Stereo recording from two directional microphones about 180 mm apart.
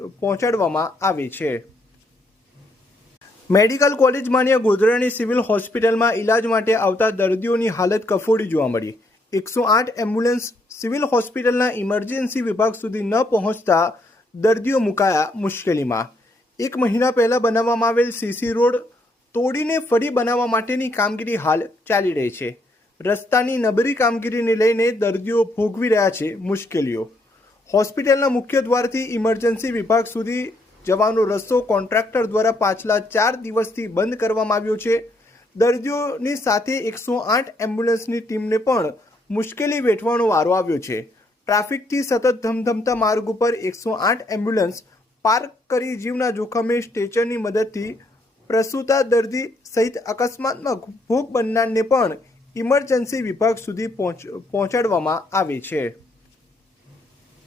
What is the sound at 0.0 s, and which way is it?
A man's voice, 15° left (ahead or behind).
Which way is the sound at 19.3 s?
15° left (ahead or behind).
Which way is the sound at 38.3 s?
15° left (ahead or behind).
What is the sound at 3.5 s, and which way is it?
A man's voice, 20° left (ahead or behind).